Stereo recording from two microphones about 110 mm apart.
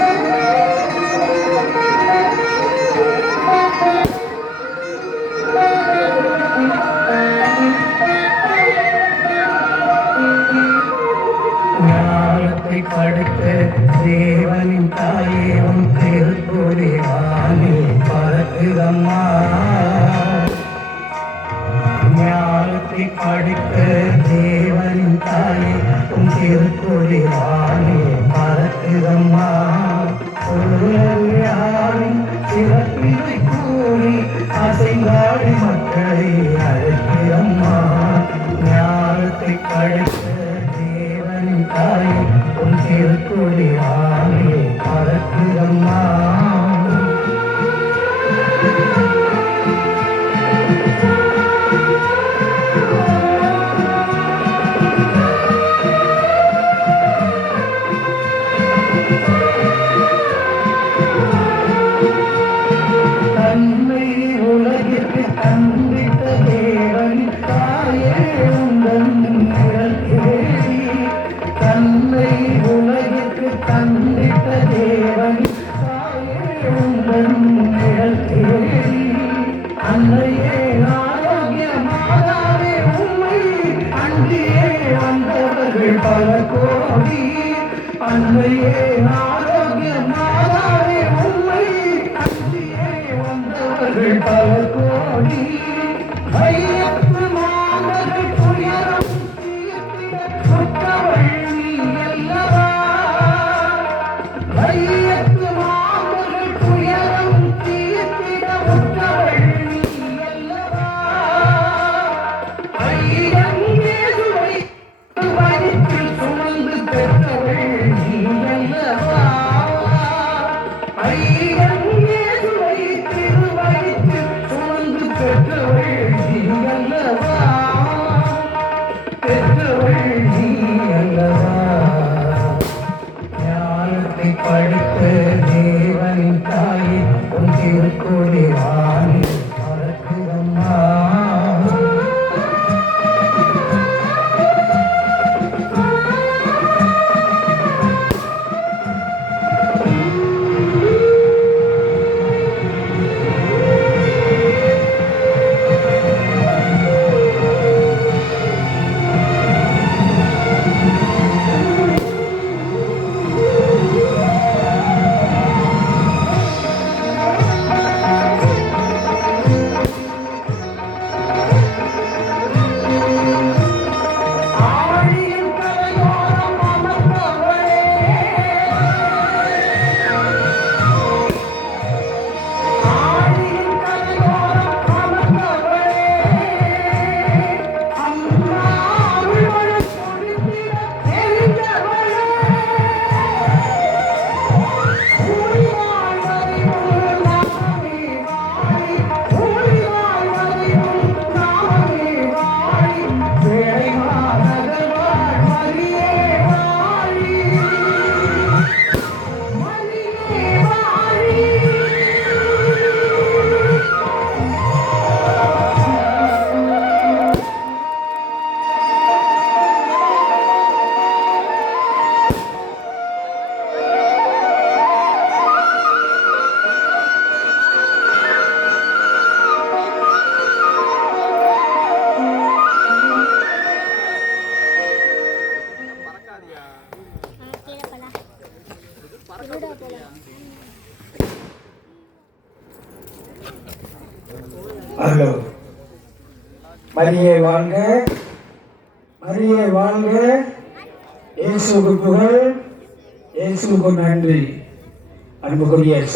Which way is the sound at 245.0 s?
Centre (ahead or behind).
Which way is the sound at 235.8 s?
Centre (ahead or behind).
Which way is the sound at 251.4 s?
55° right (ahead or behind).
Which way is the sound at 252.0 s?
50° right (ahead or behind).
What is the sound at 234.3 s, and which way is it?
Music, 25° right (ahead or behind).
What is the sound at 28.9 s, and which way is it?
Music, centre (ahead or behind).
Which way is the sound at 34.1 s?
Centre (ahead or behind).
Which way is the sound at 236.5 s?
15° right (ahead or behind).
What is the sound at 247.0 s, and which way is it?
A man's voice, 15° right (ahead or behind).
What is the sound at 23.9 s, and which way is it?
Music, centre (ahead or behind).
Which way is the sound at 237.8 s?
35° left (ahead or behind).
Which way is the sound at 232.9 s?
5° left (ahead or behind).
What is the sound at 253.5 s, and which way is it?
A man's voice, 20° right (ahead or behind).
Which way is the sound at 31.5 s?
5° left (ahead or behind).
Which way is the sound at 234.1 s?
5° left (ahead or behind).